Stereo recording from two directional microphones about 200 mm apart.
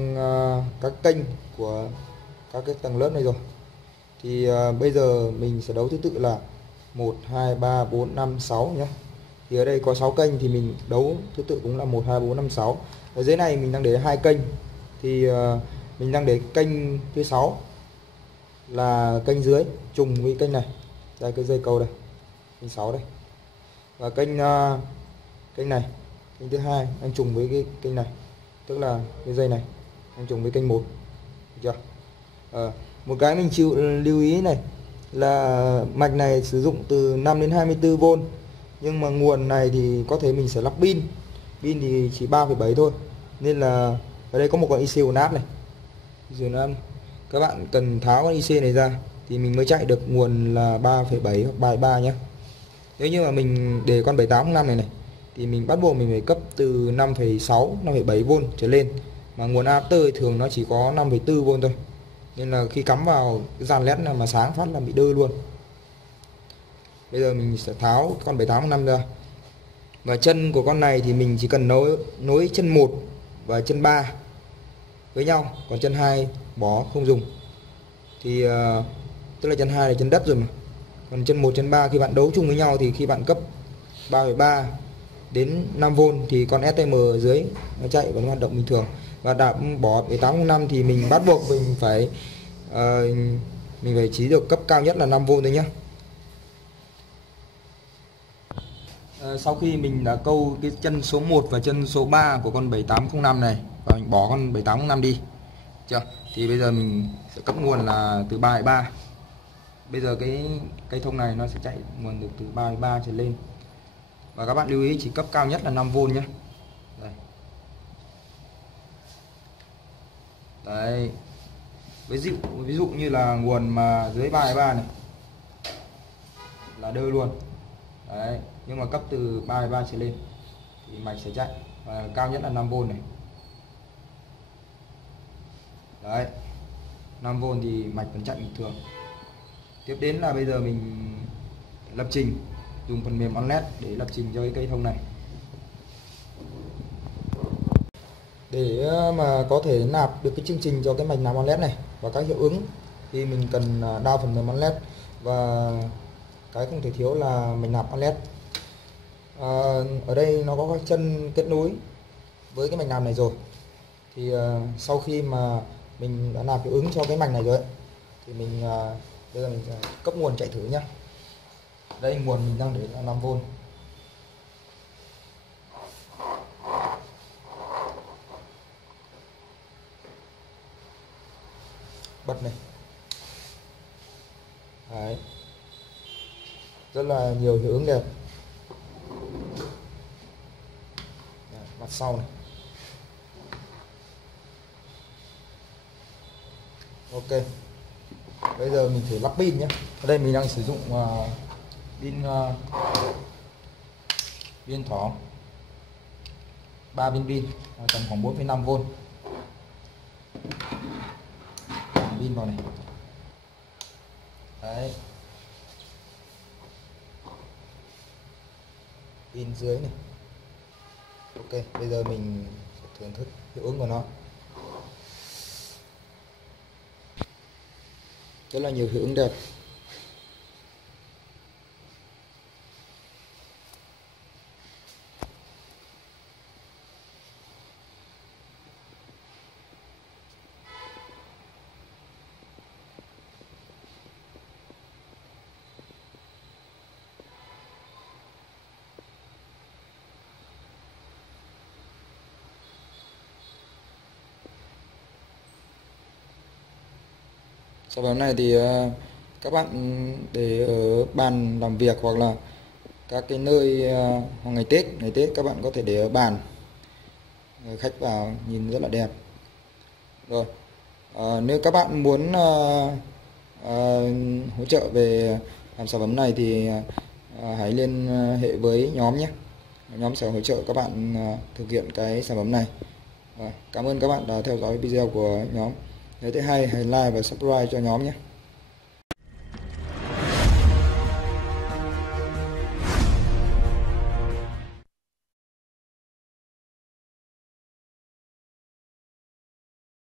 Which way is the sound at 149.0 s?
25° right (ahead or behind).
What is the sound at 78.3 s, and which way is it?
Speech, 50° right (ahead or behind).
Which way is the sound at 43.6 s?
15° right (ahead or behind).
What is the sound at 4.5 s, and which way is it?
Speech, 15° right (ahead or behind).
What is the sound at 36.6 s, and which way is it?
Speech, 20° right (ahead or behind).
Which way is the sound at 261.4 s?
25° right (ahead or behind).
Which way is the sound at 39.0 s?
20° right (ahead or behind).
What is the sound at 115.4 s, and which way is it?
Speech, 50° right (ahead or behind).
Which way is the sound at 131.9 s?
50° right (ahead or behind).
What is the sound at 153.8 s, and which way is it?
A man's voice, 25° right (ahead or behind).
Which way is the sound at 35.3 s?
20° right (ahead or behind).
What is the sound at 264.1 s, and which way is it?
Speech, 25° right (ahead or behind).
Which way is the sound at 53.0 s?
50° right (ahead or behind).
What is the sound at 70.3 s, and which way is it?
Speech, 45° right (ahead or behind).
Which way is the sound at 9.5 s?
5° left (ahead or behind).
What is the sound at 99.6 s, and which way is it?
Speech, 40° right (ahead or behind).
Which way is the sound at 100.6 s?
50° right (ahead or behind).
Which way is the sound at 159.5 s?
25° right (ahead or behind).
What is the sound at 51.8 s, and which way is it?
Speech, 35° right (ahead or behind).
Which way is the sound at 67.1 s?
45° right (ahead or behind).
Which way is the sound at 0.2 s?
25° right (ahead or behind).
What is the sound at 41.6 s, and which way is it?
Speech, 5° left (ahead or behind).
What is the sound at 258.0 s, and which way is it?
Speech, 35° right (ahead or behind).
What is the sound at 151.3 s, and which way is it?
A man's voice, 25° right (ahead or behind).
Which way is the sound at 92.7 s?
50° right (ahead or behind).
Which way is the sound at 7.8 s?
15° right (ahead or behind).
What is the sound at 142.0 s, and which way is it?
Speech, 45° right (ahead or behind).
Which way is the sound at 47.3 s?
50° right (ahead or behind).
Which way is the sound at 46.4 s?
40° right (ahead or behind).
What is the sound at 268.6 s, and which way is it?
Speech, 30° right (ahead or behind).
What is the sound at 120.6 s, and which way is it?
Speech, 50° right (ahead or behind).